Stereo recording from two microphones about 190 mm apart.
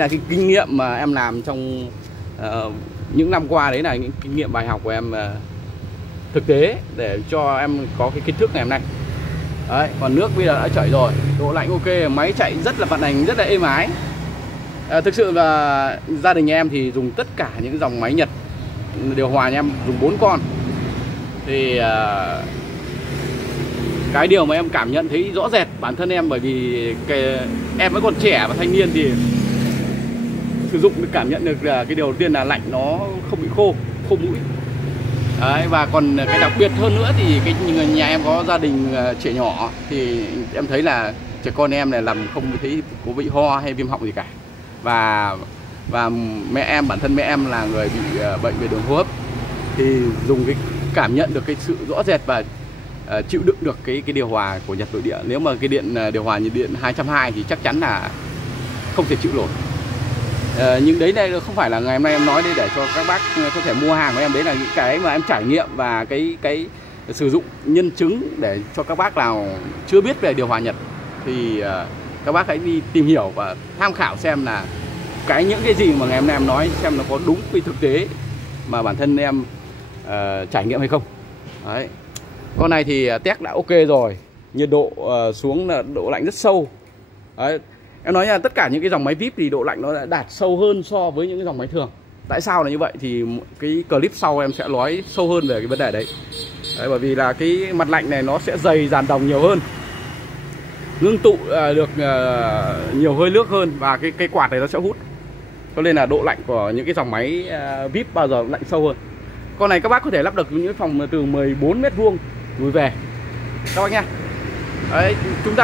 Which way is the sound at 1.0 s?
20° right (ahead or behind).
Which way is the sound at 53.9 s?
10° left (ahead or behind).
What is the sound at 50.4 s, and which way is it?
Speech, centre (ahead or behind).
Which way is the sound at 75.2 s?
10° left (ahead or behind).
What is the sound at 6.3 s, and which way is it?
Speech, 5° left (ahead or behind).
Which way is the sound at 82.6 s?
5° left (ahead or behind).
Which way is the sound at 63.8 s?
10° left (ahead or behind).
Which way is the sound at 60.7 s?
Centre (ahead or behind).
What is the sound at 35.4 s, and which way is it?
Speech, centre (ahead or behind).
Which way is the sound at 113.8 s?
5° right (ahead or behind).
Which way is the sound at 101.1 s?
5° right (ahead or behind).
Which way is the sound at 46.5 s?
Centre (ahead or behind).